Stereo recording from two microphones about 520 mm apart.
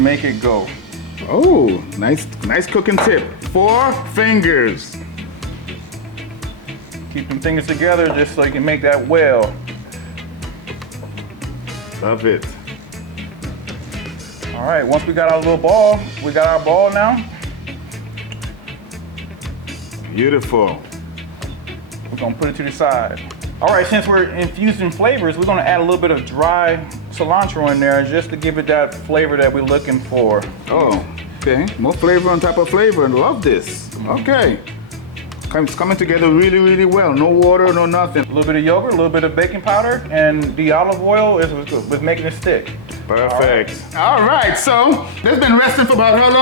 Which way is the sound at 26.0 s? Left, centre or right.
Right.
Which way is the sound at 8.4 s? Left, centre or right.
Right.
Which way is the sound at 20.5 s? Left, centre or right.
Left.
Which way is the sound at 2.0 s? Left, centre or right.
Centre.